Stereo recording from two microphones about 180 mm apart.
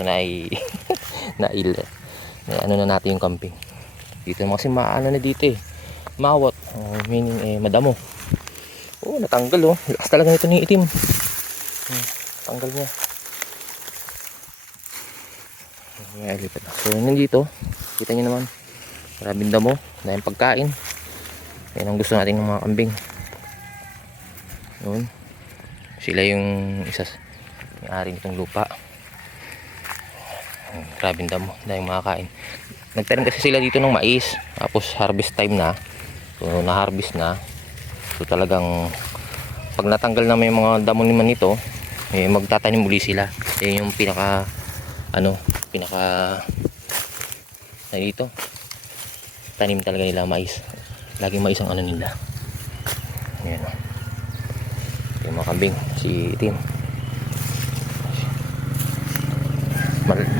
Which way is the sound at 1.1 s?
20° left (ahead or behind).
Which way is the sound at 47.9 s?
55° left (ahead or behind).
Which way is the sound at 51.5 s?
30° left (ahead or behind).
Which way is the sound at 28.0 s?
Centre (ahead or behind).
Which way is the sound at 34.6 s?
Centre (ahead or behind).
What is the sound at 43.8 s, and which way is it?
Speech, 10° left (ahead or behind).